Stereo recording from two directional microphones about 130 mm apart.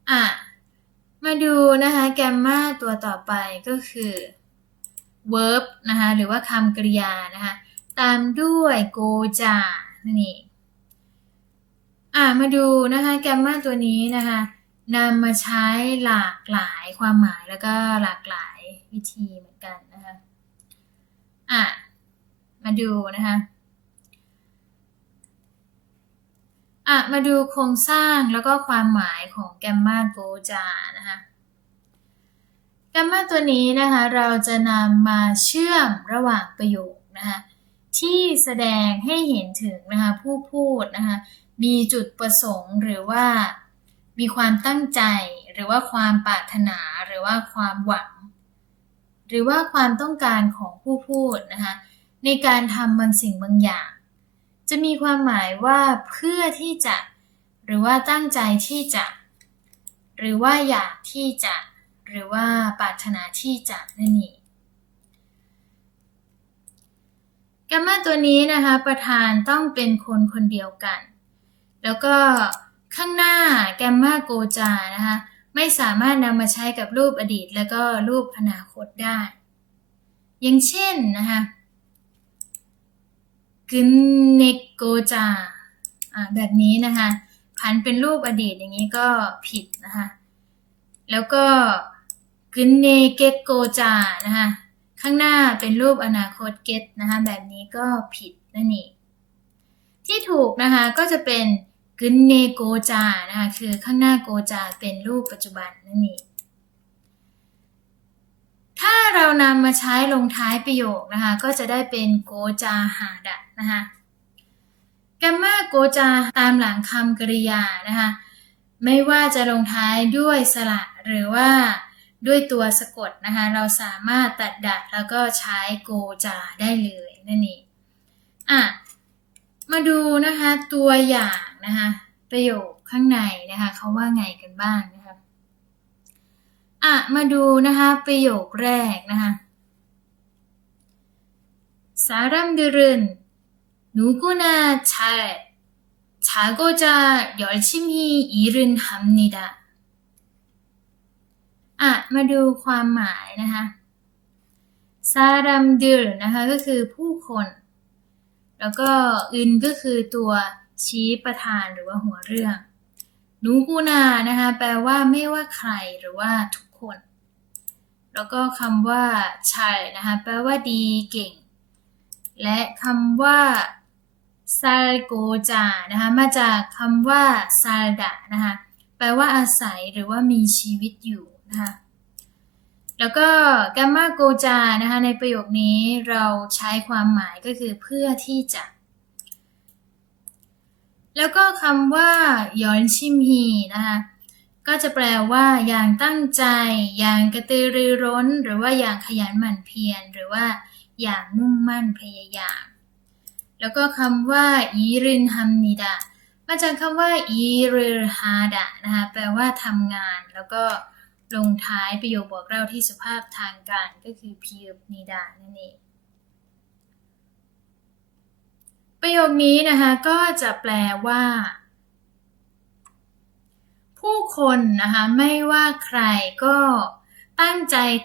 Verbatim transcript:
อ่ะมาดูนะคะแกมมาตัวต่อไปก็คือ verb นะคะหรือว่าคำกริยานะคะตามด้วยโกจานั่นเองอ่ะมาดูนะคะแกมมาตัวนี้นะคะนำมาใช้หลากหลายความหมายแล้วก็หลากหลายวิธีเหมือนกันนะคะอ่ะมาดูนะคะอ่ะมาดูโครงสร้างแล้วก็ความหมายของแกมมาโกจานะคะแกมมาตัวนี้นะคะเราจะนำมาเชื่อมระหว่างประโยคนะคะที่แสดงให้เห็นถึงนะคะผู้พูดนะคะมีจุดประสงค์หรือว่ามีความตั้งใจหรือว่าความปรารถนาหรือว่าความหวังหรือว่าความต้องการของผู้พูดนะคะในการทำบางสิ่งบางอย่างจะมีความหมายว่าเพื่อที่จะหรือว่าตั้งใจที่จะหรือว่าอยากที่จะหรือว่าปรารถนาที่จะนั่นเองแกมมาตัวนี้นะคะประธานต้องเป็นคนคนเดียวกันแล้วก็ข้างหน้าแกมมาโกจานะคะไม่สามารถนำมาใช้กับรูปอดีตแล้วก็รูปอนาคตได้อย่างเช่นนะคะกึนเนกโกจาอ่าแบบนี้นะคะผันเป็นรูปอดีตอย่างนี้ก็ผิดนะคะแล้วก็กึนเนเกโกจานะคะข้างหน้าเป็นรูปอนาคตเกตนะคะแบบนี้ก็ผิดนั่นเองที่ถูกนะคะก็จะเป็นกึนเนโกจานะคะคือข้างหน้าโกจาเป็นรูปปัจจุบันนั่นเองถ้าเรานำมาใช้ลงท้ายประโยคนะคะก็จะได้เป็นโกจาหาดะนะคะแกมมาโกจาตามหลังคำกริยานะคะไม่ว่าจะลงท้ายด้วยสระหรือว่าด้วยตัวสะกดนะคะเราสามารถตัดดะแล้วก็ใช้โกจาได้เลยนั่นเองอ่ะมาดูนะคะตัวอย่างนะคะประโยคข้างในนะคะเขาว่าไงกันบ้างนะคะอ่ะมาดูนะคะประโยคแรกนะคะ사람들은누구나잘자고자열심히일은합니다อ่ะมาดูความหมายนะคะ사람들นะคะก็คือผู้คนแล้วก็อึนก็คือตัวชี้ประธานหรือว่าหัวเรื่องนูกูนานะคะแปลว่าไม่ว่าใครหรือว่าทุกคนแล้วก็คำว่าใช่นะคะแปลว่าดีเก่งและคำว่าซาลโกจานะคะมาจากคำว่าซาลดะนะคะแปลว่าอาศัยหรือว่ามีชีวิตอยู่นะคะแล้วก็แกมมาโกจานะคะในประโยคนี้เราใช้ความหมายก็คือเพื่อที่จะแล้วก็คำว่ายอนชิมฮีนะคะก็จะแปลว่าอย่างตั้งใจอย่างกระตือรือร้นหรือว่าอย่างขยันหมั่นเพียรหรือว่าอย่างมุ่งมั่นพยายามแล้วก็คำว่าอีรินฮัมนิดะมาจากคำว่าอีริรฮาดะนะคะแปลว่าทำงานแล้วก็ลงท้ายประโยคบอกเล่าที่สุภาพทางการก็คือพีบนิดานั่นเองประโยคนี้นะคะก็จะแปลว่าผู้คนนะคะไม่ว่าใครก็ตั้งใจ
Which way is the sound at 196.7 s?
35° right (ahead or behind).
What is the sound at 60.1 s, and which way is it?
Speech, 40° right (ahead or behind).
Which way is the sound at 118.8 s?
35° right (ahead or behind).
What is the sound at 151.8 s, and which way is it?
A child's voice, 25° right (ahead or behind).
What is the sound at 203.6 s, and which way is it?
A woman's voice, 30° right (ahead or behind).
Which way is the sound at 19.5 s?
25° right (ahead or behind).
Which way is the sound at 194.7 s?
20° right (ahead or behind).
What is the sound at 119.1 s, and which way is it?
A woman's voice, 20° right (ahead or behind).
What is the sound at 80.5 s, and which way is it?
A woman's voice, 25° right (ahead or behind).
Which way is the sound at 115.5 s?
20° right (ahead or behind).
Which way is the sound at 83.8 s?
30° right (ahead or behind).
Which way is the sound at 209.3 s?
30° right (ahead or behind).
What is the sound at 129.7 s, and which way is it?
A woman's voice, 25° right (ahead or behind).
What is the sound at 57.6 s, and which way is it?
A woman's voice, 30° right (ahead or behind).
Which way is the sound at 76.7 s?
35° right (ahead or behind).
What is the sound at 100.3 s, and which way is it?
Speech, 20° right (ahead or behind).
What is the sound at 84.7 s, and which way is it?
A woman's voice, 20° right (ahead or behind).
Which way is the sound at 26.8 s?
30° right (ahead or behind).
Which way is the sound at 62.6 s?
25° right (ahead or behind).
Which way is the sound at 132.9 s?
35° right (ahead or behind).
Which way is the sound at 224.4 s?
30° right (ahead or behind).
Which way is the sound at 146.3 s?
25° right (ahead or behind).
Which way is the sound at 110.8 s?
25° right (ahead or behind).